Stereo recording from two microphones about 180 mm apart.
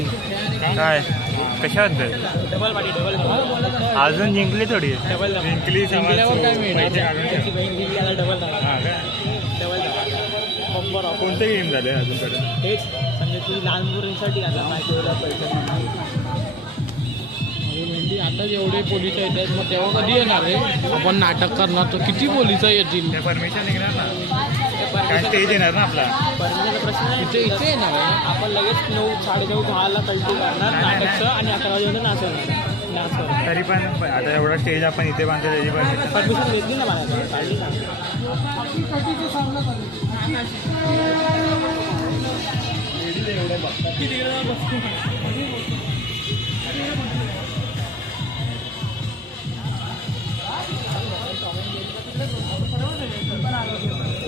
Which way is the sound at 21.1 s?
55° right (ahead or behind).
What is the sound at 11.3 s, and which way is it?
Speech, 65° left (ahead or behind).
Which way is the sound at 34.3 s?
75° left (ahead or behind).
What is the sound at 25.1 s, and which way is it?
Speech, 70° left (ahead or behind).